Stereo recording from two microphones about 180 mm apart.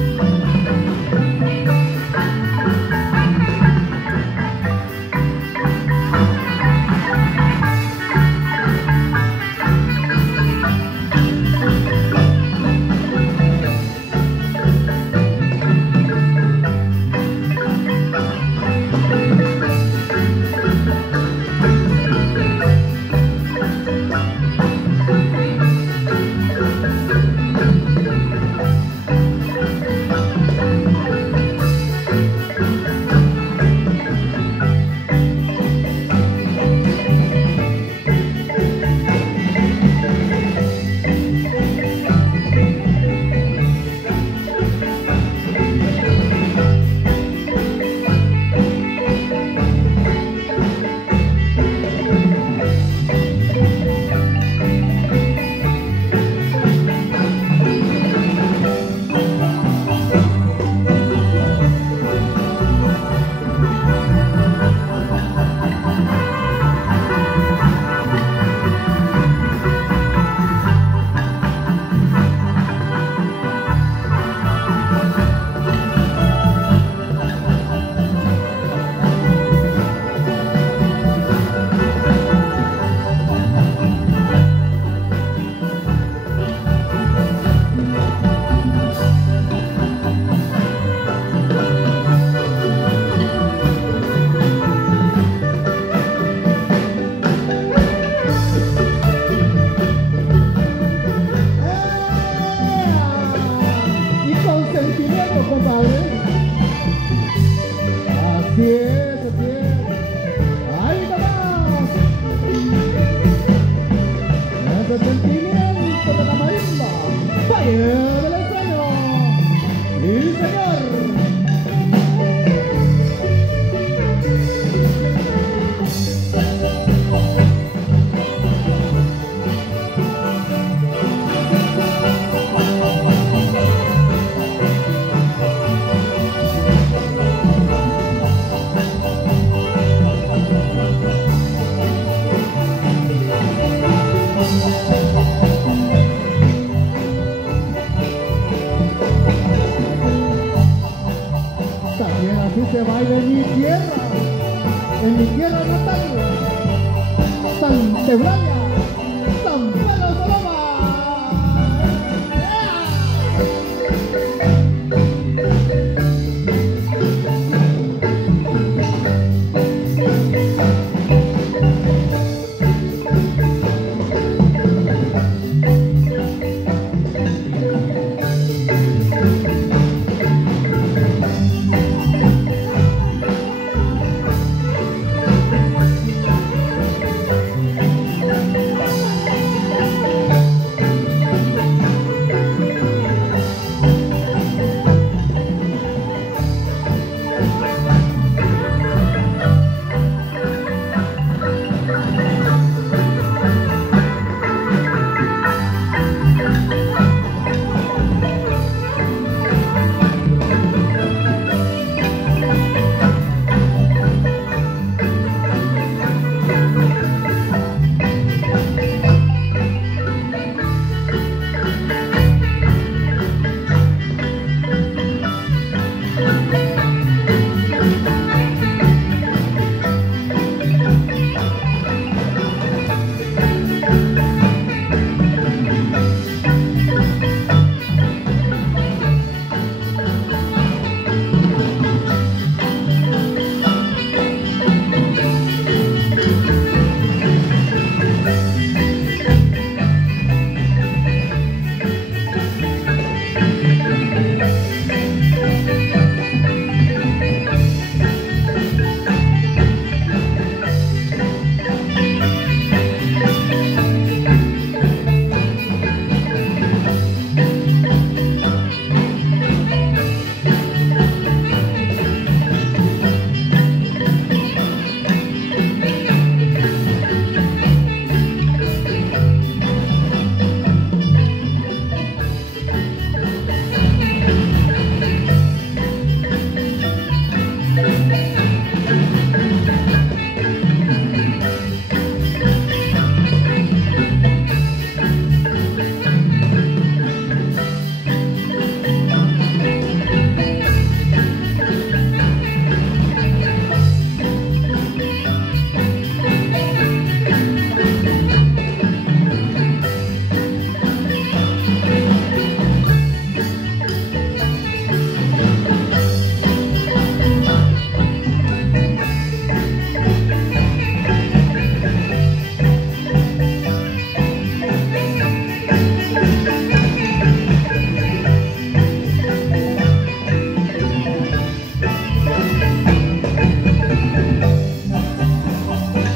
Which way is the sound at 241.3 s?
30° left (ahead or behind).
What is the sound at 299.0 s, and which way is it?
Music, 45° left (ahead or behind).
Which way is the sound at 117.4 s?
40° left (ahead or behind).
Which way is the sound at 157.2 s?
40° left (ahead or behind).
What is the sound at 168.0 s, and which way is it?
Marimba, 40° left (ahead or behind).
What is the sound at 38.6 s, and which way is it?
Music, 45° left (ahead or behind).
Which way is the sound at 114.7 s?
40° left (ahead or behind).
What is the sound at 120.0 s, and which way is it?
Music, 40° left (ahead or behind).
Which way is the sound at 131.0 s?
35° left (ahead or behind).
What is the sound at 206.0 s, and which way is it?
Marimba, 5° left (ahead or behind).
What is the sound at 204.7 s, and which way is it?
Music, 5° left (ahead or behind).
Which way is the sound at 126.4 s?
40° left (ahead or behind).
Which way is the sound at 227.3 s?
30° left (ahead or behind).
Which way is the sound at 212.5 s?
35° left (ahead or behind).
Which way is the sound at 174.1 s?
35° left (ahead or behind).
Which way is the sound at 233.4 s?
35° left (ahead or behind).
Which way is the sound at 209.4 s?
35° left (ahead or behind).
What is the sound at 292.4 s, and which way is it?
Music, 45° left (ahead or behind).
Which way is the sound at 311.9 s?
45° left (ahead or behind).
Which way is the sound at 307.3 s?
45° left (ahead or behind).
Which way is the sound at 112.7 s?
45° left (ahead or behind).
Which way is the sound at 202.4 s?
25° left (ahead or behind).